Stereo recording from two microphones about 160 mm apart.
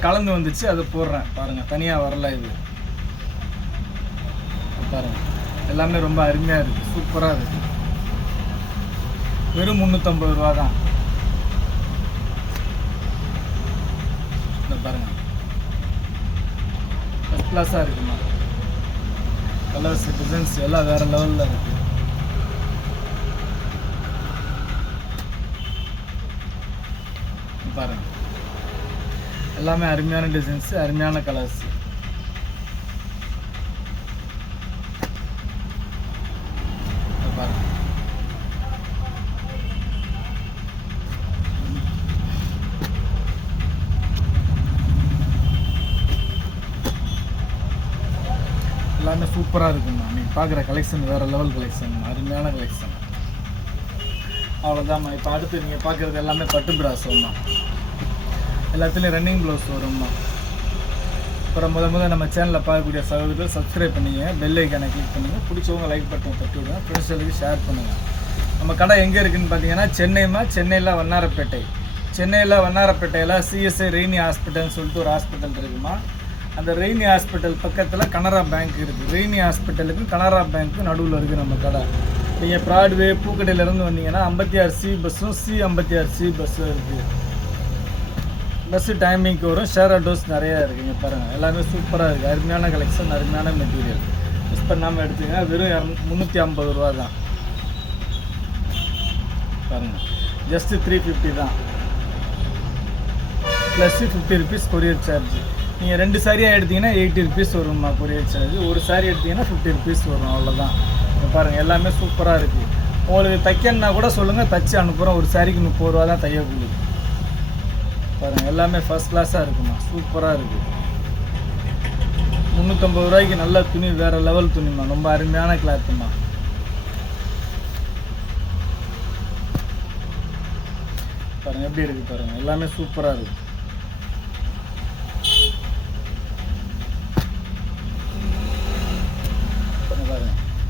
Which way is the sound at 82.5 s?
15° right (ahead or behind).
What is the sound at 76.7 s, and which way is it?
A man's voice, 15° right (ahead or behind).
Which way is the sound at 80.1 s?
15° right (ahead or behind).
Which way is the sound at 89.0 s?
20° right (ahead or behind).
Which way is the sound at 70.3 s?
15° right (ahead or behind).